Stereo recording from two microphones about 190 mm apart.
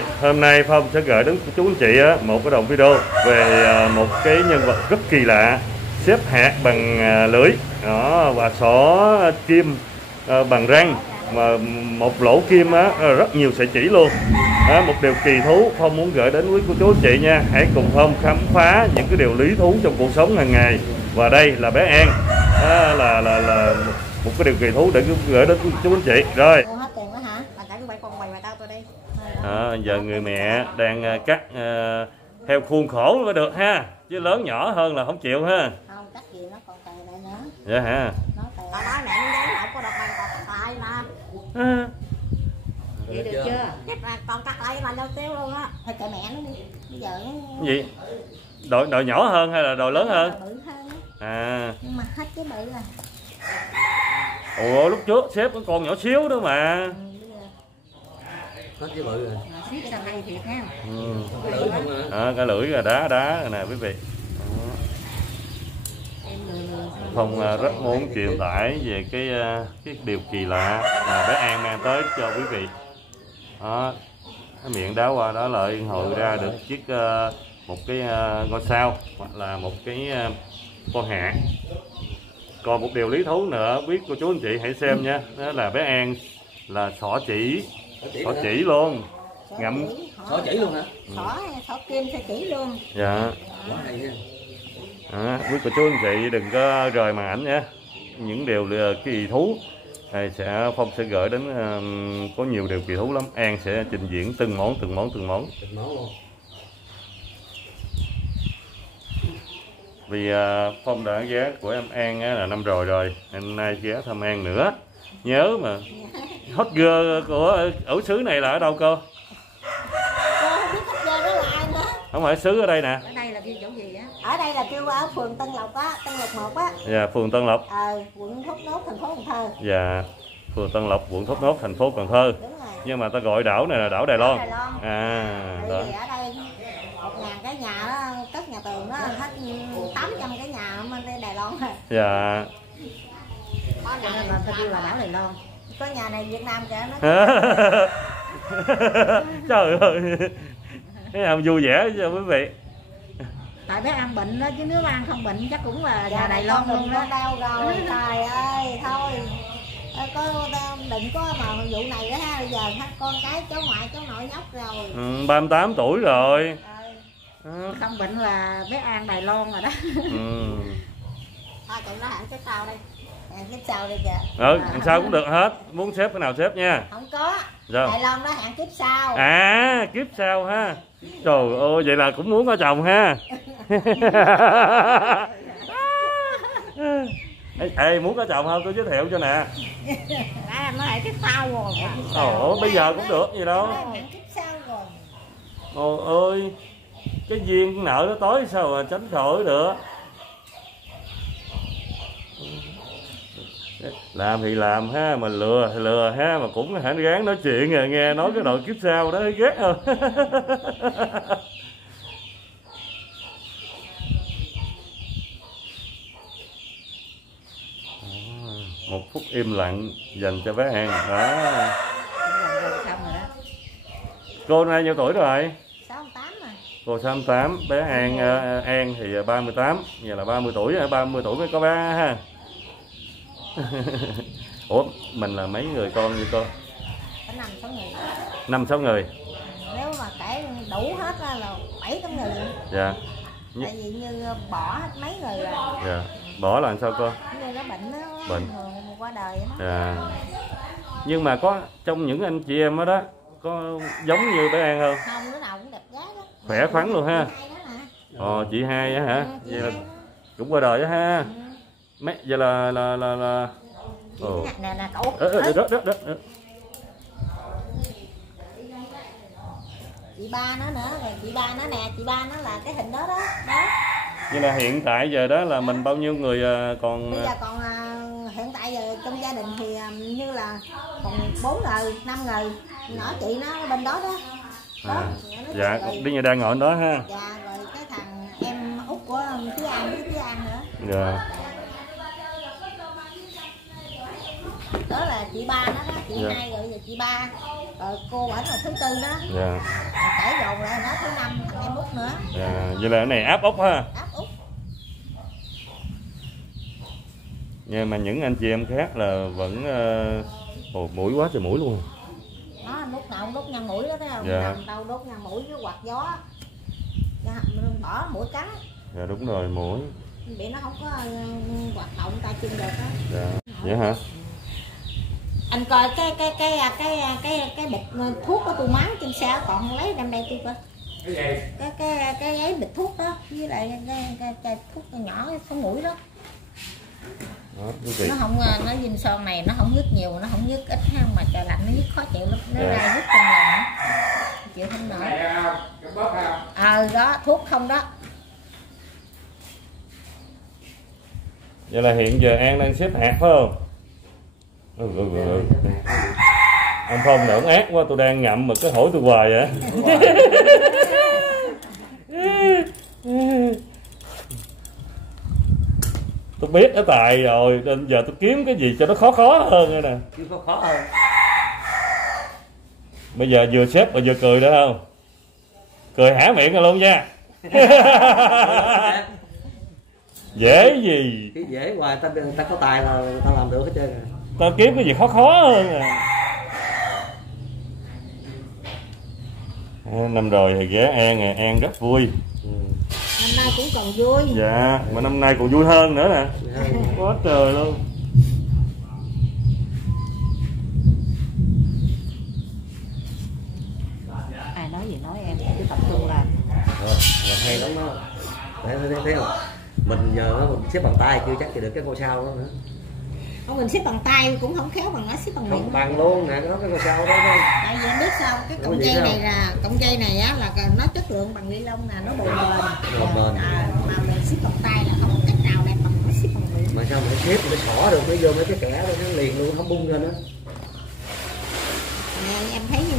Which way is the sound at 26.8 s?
20° left (ahead or behind).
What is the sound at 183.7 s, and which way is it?
Snicker, 5° left (ahead or behind).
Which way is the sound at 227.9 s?
10° right (ahead or behind).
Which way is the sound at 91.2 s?
Centre (ahead or behind).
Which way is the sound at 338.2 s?
55° left (ahead or behind).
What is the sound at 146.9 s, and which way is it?
Speech, centre (ahead or behind).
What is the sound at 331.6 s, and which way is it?
A child's voice, 40° left (ahead or behind).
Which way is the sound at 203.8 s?
15° right (ahead or behind).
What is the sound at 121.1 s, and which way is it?
Music, 30° left (ahead or behind).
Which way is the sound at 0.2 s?
Centre (ahead or behind).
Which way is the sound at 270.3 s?
20° left (ahead or behind).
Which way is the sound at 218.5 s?
10° right (ahead or behind).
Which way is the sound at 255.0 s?
20° left (ahead or behind).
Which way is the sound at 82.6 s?
5° right (ahead or behind).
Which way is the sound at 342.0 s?
65° left (ahead or behind).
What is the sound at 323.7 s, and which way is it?
Speech, 10° right (ahead or behind).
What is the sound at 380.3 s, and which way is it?
A man's voice, 30° right (ahead or behind).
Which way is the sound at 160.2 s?
15° left (ahead or behind).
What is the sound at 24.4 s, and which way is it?
Speech, 5° right (ahead or behind).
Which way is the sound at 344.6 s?
65° left (ahead or behind).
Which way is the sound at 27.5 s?
15° right (ahead or behind).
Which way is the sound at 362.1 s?
30° right (ahead or behind).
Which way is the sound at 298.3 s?
15° left (ahead or behind).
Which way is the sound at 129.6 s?
Centre (ahead or behind).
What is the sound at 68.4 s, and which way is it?
Speech, 5° right (ahead or behind).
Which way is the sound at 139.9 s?
10° left (ahead or behind).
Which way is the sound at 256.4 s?
5° right (ahead or behind).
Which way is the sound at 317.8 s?
15° left (ahead or behind).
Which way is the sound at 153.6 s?
65° left (ahead or behind).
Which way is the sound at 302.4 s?
5° right (ahead or behind).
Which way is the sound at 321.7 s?
25° left (ahead or behind).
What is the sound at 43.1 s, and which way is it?
Speech, 40° left (ahead or behind).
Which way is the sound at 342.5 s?
60° left (ahead or behind).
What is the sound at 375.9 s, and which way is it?
A man's voice, 30° right (ahead or behind).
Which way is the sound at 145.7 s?
15° left (ahead or behind).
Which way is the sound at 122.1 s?
Centre (ahead or behind).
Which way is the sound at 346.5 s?
50° left (ahead or behind).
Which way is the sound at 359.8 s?
30° right (ahead or behind).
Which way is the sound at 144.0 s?
25° right (ahead or behind).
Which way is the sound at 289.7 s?
15° left (ahead or behind).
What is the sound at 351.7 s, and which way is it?
Speech, 25° right (ahead or behind).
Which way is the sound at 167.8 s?
70° left (ahead or behind).